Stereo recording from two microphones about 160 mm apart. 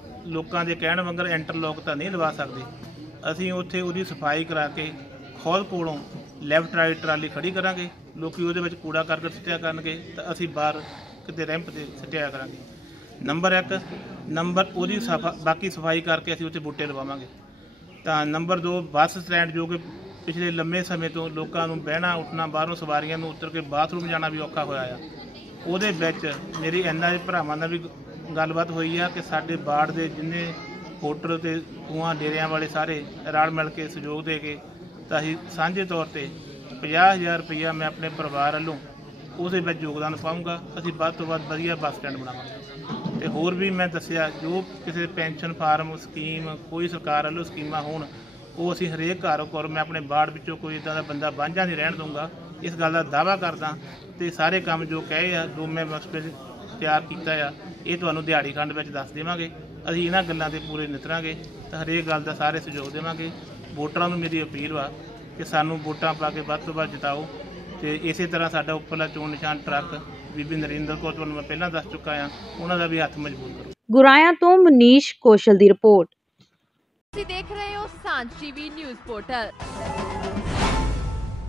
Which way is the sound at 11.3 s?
20° right (ahead or behind).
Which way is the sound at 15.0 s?
10° right (ahead or behind).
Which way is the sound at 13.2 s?
20° right (ahead or behind).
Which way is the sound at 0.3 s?
15° right (ahead or behind).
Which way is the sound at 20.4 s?
20° right (ahead or behind).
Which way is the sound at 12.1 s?
10° right (ahead or behind).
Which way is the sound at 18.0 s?
20° right (ahead or behind).